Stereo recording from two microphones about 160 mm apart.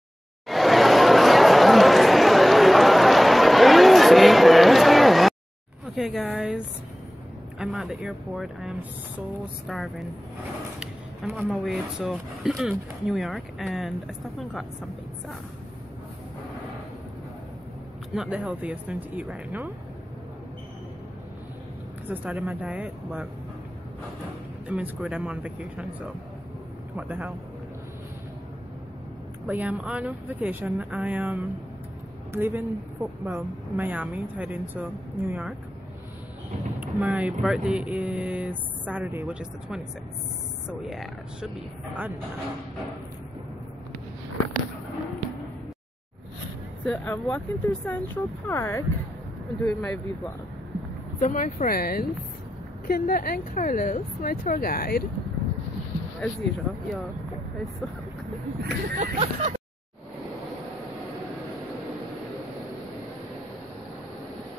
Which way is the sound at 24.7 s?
5° right (ahead or behind).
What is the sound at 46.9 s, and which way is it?
Speech, 10° left (ahead or behind).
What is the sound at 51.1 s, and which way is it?
Speech, 55° left (ahead or behind).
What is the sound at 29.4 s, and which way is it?
Speech, 10° right (ahead or behind).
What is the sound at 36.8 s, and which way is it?
Speech, 10° right (ahead or behind).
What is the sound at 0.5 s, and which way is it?
Chatter, centre (ahead or behind).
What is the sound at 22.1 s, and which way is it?
Speech, 10° right (ahead or behind).